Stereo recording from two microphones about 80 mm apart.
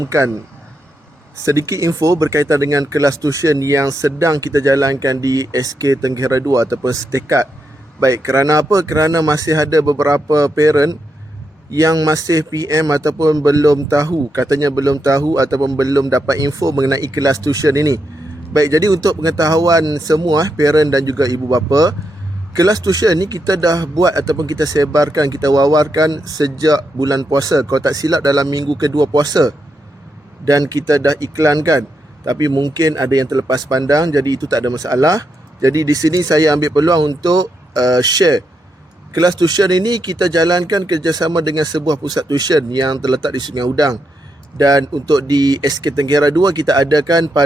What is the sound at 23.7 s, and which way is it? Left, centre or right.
Speech, right.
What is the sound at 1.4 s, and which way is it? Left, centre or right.
Speech, right.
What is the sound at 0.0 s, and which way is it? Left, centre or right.
Speech, right.